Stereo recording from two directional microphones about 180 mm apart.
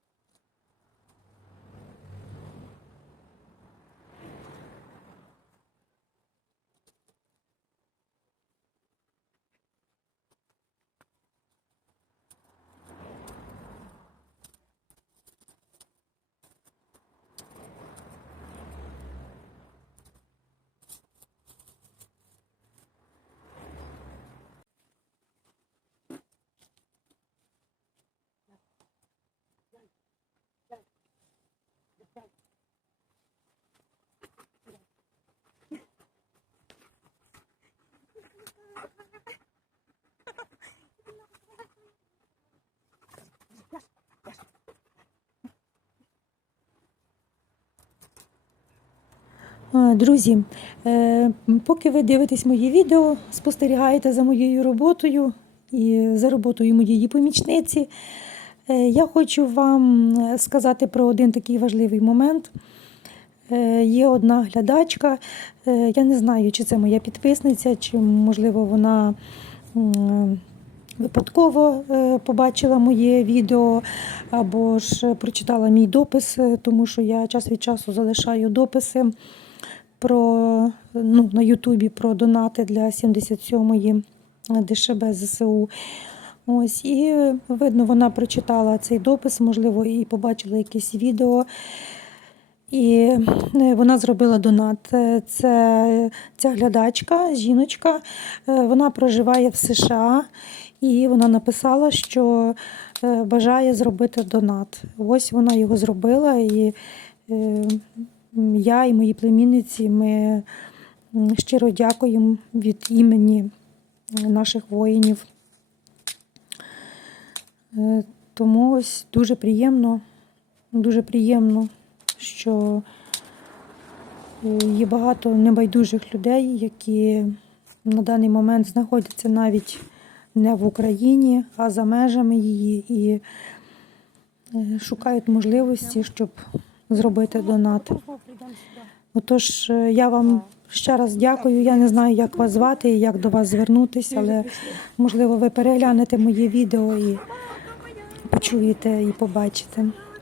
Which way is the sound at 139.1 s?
45° left (ahead or behind).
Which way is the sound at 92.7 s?
40° left (ahead or behind).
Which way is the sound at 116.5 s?
45° left (ahead or behind).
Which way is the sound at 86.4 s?
35° left (ahead or behind).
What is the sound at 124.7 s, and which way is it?
Speech, 45° left (ahead or behind).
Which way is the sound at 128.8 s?
45° left (ahead or behind).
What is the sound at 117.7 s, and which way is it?
Speech, 45° left (ahead or behind).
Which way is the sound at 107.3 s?
45° left (ahead or behind).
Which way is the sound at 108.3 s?
45° left (ahead or behind).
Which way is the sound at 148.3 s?
45° left (ahead or behind).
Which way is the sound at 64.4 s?
45° left (ahead or behind).